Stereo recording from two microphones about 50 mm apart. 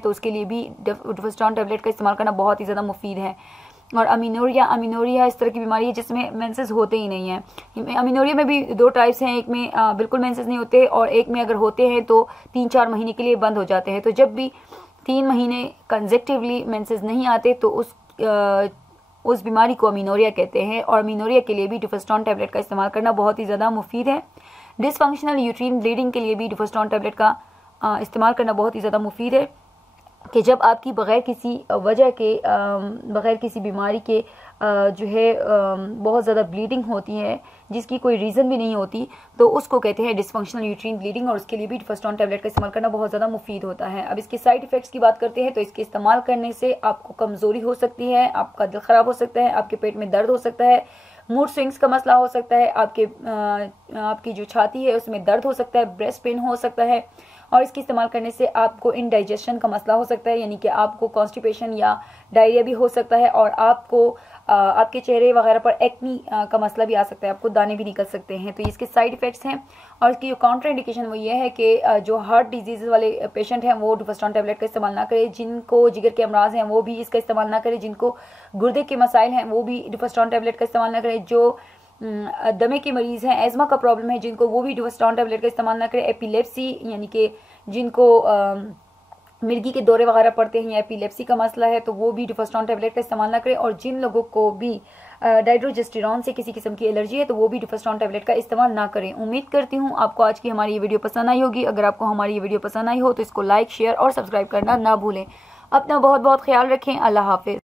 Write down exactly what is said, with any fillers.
तो उसके लिए भी डुफेस्टॉन टेबलेट का इस्तेमाल करना बहुत ही ज़्यादा मुफीद है। और अमीनोरिया अमीनोरिया इस तरह की बीमारी है जिसमें मेंसेस होते ही नहीं हैं। अमीनोरिया में भी दो टाइप्स हैं, एक में आ, बिल्कुल मेंसेस नहीं होते और एक में अगर होते हैं तो तीन चार महीने के लिए बंद हो जाते हैं। तो जब भी तीन महीने कंसेक्टिवली मेंसेस नहीं आते तो उस आ, उस बीमारी को अमीनोरिया कहते हैं। और अमीनोरिया के लिए भी डुफेस्टॉन टेबलेट का इस्तेमाल करना बहुत ही ज़्यादा मुफीद है। डिसफंक्शनल यूट्रीन ब्लीडिंग के लिए भी डुफेस्टॉन टेबलेट का इस्तेमाल करना बहुत ही ज़्यादा मुफीद है कि जब आपकी बग़ैर किसी वजह के बग़ैर किसी बीमारी के जो है बहुत ज़्यादा ब्लीडिंग होती है जिसकी कोई रीज़न भी नहीं होती, तो उसको कहते हैं डिसफंक्शनल यूट्रीन ब्लीडिंग और उसके लिए भी डुफेस्टॉन टेबलेट का इस्तेमाल करना बहुत ज़्यादा मुफीद होता है। अब इसके साइड इफ़ेक्ट्स की बात करते हैं तो इसके इस्तेमाल करने से आपको कमज़ोरी हो सकती है, आपका दिल ख़राब हो सकता है, आपके पेट में दर्द हो सकता है, मूड स्विंग्स का मसला हो सकता है, आपके आ, आपकी जो छाती है उसमें दर्द हो सकता है, ब्रेस्ट पेन हो सकता है और इसके इस्तेमाल करने से आपको इनडाइजेशन का मसला हो सकता है, यानी कि आपको कॉन्स्टिपेशन या डायरिया भी हो सकता है और आपको आ, आपके चेहरे वगैरह पर एक्नी का मसला भी आ सकता है, आपको दाने भी निकल सकते हैं। तो इसके साइड इफ़ेक्ट्स हैं और इसकी जो काउंटर इंडिकेशन वो ये है कि जो हार्ट डिजीज़ वाले पेशेंट हैं वो डुफेस्टॉन टेबलेट का इस्तेमाल ना करें, जिनको जिगर के अमराज हैं वो भी इसका इस्तेमाल ना करें, जिनको गुर्दे के मसाइल हैं वो भी डुफेस्टॉन टेबलेट का इस्तेमाल ना करें, जो दमे के मरीज़ हैं, एज़मा का प्रॉब्लम है जिनको, वो भी डुफेस्टॉन टेबलेट का इस्तेमाल ना करें, एपिलेप्सी यानी कि जिनको आ, मिर्गी के दौरे वगैरह पड़ते हैं या एपिलेप्सी का मसला है तो वो भी डुफेस्टॉन टेबलेट का इस्तेमाल ना करें, और जिन लोगों को भी डाइड्रोजेस्टेरॉन से किसी किस्म की एलर्जी है तो वो भी डुफेस्टॉन टेबलेट का इस्तेमाल ना करें। उम्मीद करती हूँ आपको आज की हमारी ये वीडियो पसंद आई होगी। अगर आपको हमारी ये वीडियो पसंद आई हो तो इसको लाइक, शेयर और सब्सक्राइब करना ना भूलें। अपना बहुत बहुत ख्याल रखें। अल्लाह हाफिज़।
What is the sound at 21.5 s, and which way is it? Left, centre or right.
A woman's voice, centre.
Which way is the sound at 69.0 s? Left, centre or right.
Centre.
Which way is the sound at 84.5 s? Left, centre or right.
Centre.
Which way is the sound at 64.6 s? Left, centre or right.
Centre.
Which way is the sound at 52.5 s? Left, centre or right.
Centre.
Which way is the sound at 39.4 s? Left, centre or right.
Centre.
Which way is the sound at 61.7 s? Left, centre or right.
Right.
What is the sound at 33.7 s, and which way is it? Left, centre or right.
A woman's voice, right.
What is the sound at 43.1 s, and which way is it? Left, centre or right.
Speech, centre.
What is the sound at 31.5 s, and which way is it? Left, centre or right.
A woman's voice, right.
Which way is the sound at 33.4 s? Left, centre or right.
Centre.